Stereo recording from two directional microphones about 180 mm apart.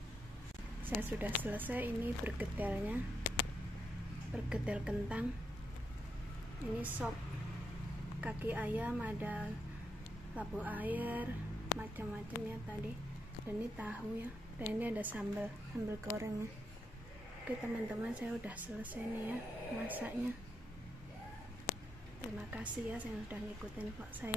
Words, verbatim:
Saya sudah selesai ini bergedalnya, bergedal kentang. Ini sop kaki ayam, ada labu air, macam-macam ya tadi. Dan ini tahu ya, dan ini ada sambal, sambal goreng. Oke teman-teman, saya udah selesai nih ya masaknya. Terima kasih ya yang sudah ngikutin vlog saya.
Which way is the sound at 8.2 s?
10° right (ahead or behind).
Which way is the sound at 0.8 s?
10° right (ahead or behind).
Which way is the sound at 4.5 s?
5° right (ahead or behind).